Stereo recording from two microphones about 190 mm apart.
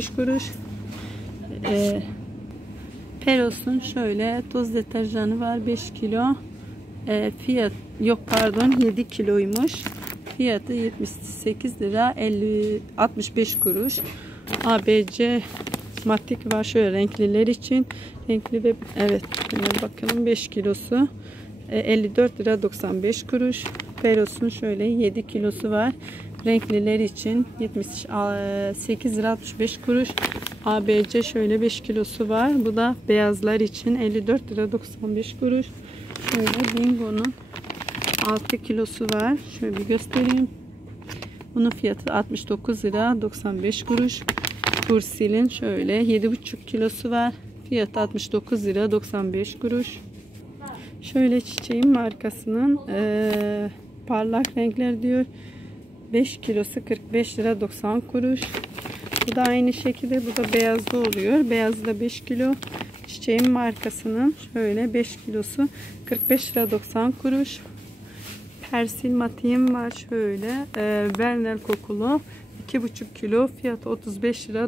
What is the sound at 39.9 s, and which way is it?
Speech, 20° right (ahead or behind).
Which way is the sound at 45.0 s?
25° right (ahead or behind).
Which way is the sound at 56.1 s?
10° right (ahead or behind).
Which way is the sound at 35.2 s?
35° right (ahead or behind).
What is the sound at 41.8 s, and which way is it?
Speech, 10° right (ahead or behind).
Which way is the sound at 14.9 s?
5° right (ahead or behind).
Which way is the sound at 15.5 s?
20° left (ahead or behind).